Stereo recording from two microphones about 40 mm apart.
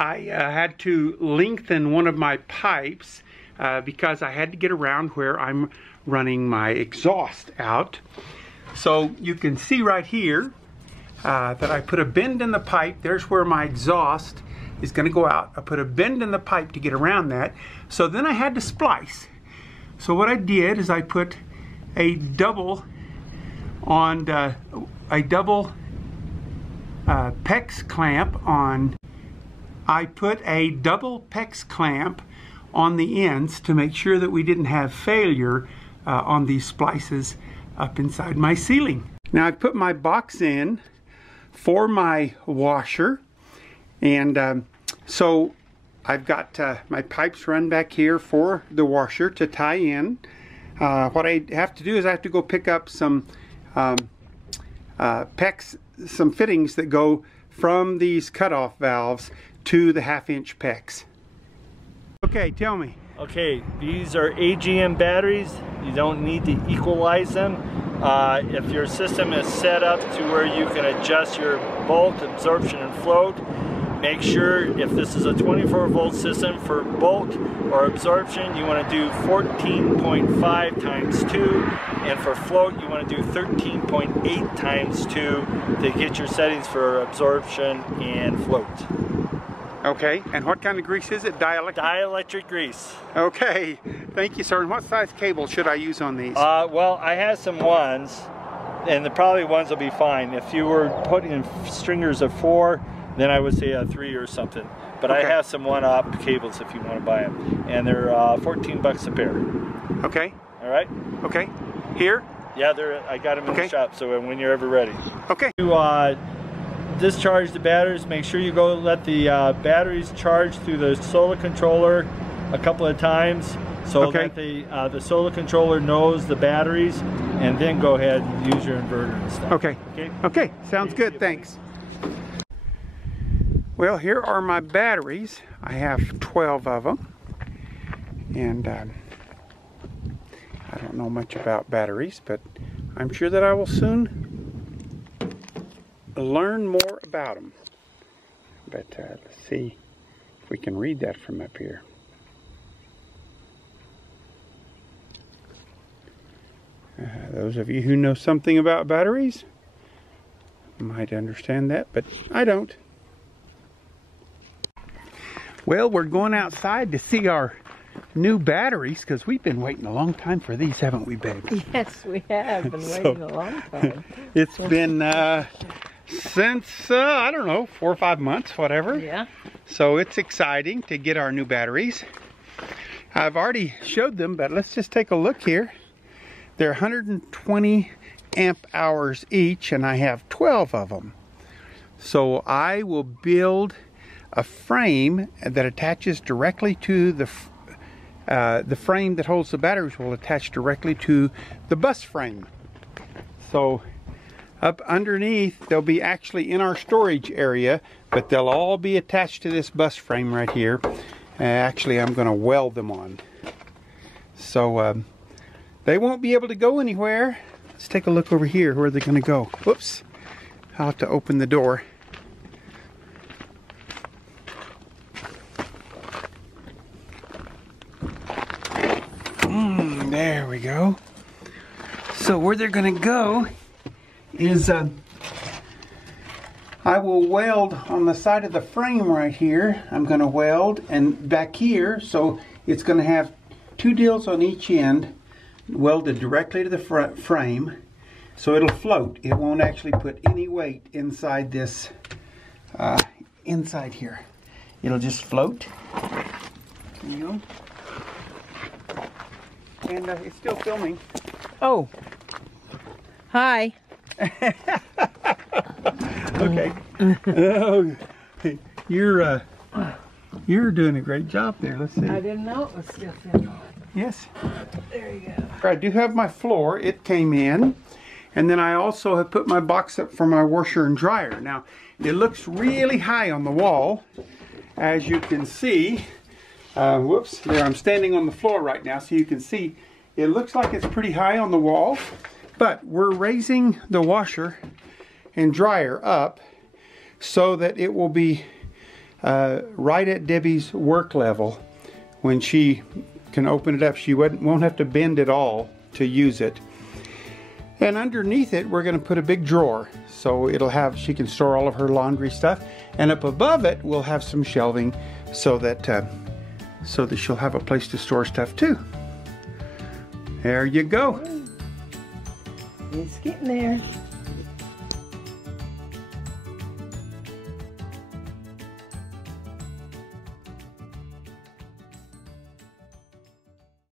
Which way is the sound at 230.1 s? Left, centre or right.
Centre.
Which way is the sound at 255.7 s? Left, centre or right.
Centre.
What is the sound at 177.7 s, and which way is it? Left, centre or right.
Speech, centre.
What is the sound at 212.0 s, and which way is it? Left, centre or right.
Speech, centre.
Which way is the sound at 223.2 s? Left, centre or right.
Left.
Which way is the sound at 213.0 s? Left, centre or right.
Centre.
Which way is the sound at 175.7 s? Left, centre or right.
Centre.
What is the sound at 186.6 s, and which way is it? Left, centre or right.
Speech, centre.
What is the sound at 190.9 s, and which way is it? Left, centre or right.
Speech, centre.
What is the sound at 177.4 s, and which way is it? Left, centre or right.
Speech, centre.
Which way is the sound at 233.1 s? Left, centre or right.
Left.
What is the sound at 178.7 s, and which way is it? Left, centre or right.
Speech, centre.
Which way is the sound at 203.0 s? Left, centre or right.
Left.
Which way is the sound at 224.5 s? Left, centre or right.
Centre.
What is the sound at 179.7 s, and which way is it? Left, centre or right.
Speech, centre.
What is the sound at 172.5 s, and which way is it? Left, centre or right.
Speech, centre.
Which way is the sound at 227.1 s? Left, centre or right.
Centre.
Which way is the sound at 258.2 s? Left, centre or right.
Right.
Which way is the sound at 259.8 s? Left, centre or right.
Centre.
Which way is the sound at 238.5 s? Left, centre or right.
Left.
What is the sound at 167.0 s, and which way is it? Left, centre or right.
Speech, left.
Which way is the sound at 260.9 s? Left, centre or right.
Centre.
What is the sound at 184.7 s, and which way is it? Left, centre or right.
Speech, left.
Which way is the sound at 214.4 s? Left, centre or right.
Centre.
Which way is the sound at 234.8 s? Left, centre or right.
Centre.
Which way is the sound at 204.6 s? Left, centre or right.
Centre.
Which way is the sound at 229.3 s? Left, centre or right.
Centre.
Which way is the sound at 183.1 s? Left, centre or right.
Left.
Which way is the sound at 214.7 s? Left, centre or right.
Centre.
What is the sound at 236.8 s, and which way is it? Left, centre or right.
Speech, centre.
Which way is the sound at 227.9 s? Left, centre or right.
Centre.